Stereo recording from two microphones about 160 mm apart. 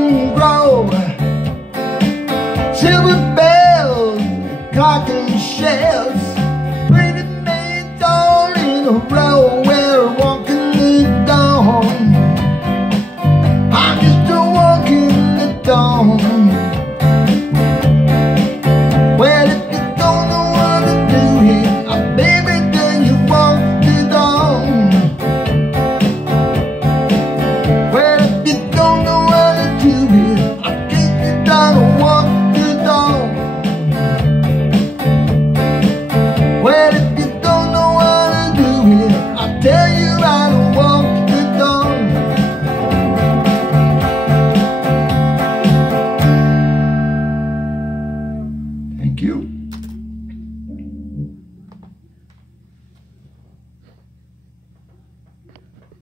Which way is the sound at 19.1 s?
10° left (ahead or behind).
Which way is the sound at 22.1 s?
10° left (ahead or behind).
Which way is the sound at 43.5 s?
20° right (ahead or behind).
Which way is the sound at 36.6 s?
10° left (ahead or behind).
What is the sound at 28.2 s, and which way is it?
Music, 10° left (ahead or behind).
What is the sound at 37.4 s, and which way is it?
Music, 10° left (ahead or behind).